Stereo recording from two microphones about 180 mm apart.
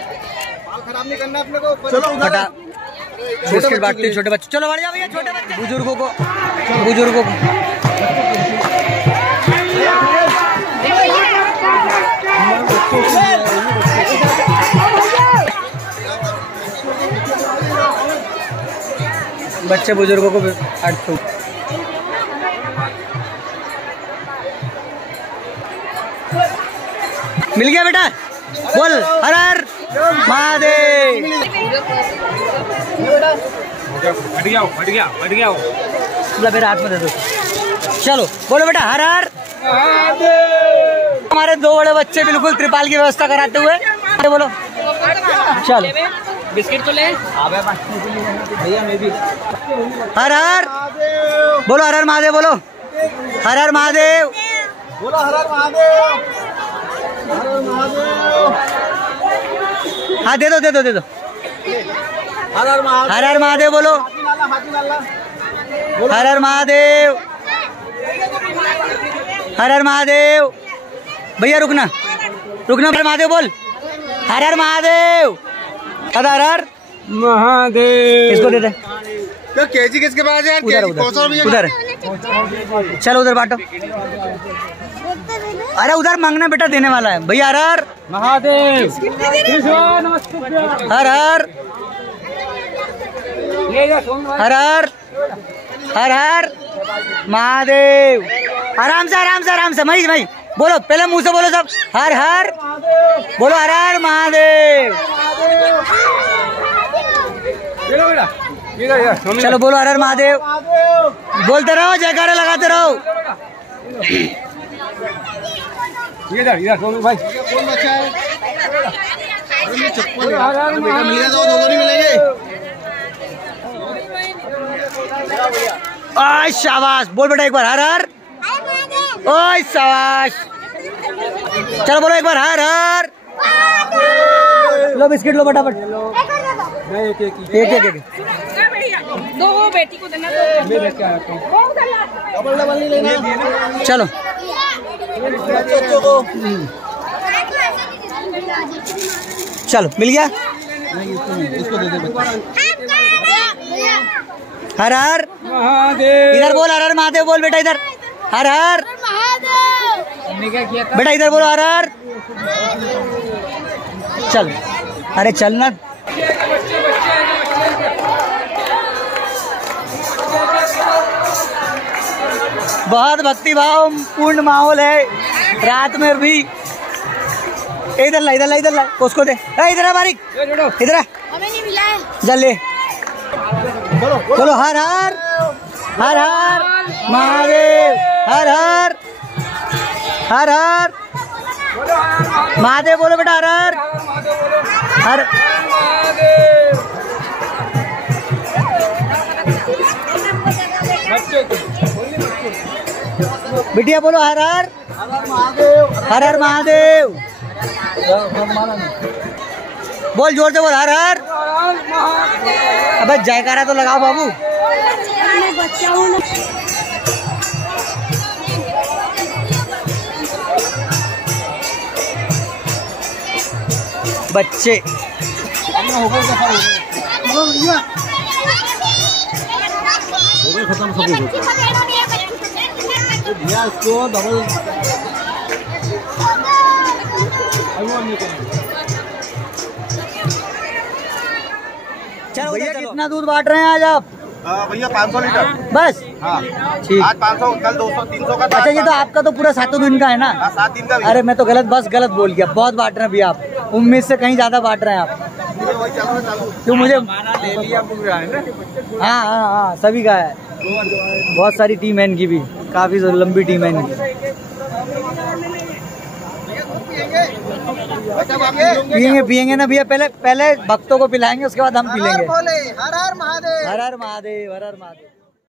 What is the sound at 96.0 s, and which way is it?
A man's voice, 5° left (ahead or behind).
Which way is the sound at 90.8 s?
Centre (ahead or behind).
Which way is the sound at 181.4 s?
65° left (ahead or behind).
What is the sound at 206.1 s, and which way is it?
Speech, centre (ahead or behind).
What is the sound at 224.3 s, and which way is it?
Speech, 5° left (ahead or behind).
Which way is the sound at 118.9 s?
50° left (ahead or behind).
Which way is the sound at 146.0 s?
30° left (ahead or behind).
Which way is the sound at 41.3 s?
Centre (ahead or behind).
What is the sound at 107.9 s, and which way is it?
Run, 40° right (ahead or behind).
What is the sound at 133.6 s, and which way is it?
Child singing, 10° right (ahead or behind).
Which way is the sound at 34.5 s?
35° left (ahead or behind).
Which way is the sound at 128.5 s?
25° left (ahead or behind).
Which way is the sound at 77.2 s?
15° right (ahead or behind).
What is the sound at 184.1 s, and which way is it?
A man's voice, 5° left (ahead or behind).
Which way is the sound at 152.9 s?
35° left (ahead or behind).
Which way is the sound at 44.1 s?
Centre (ahead or behind).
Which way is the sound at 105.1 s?
60° left (ahead or behind).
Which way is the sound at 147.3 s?
80° left.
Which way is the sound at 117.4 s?
85° left.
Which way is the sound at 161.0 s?
10° left (ahead or behind).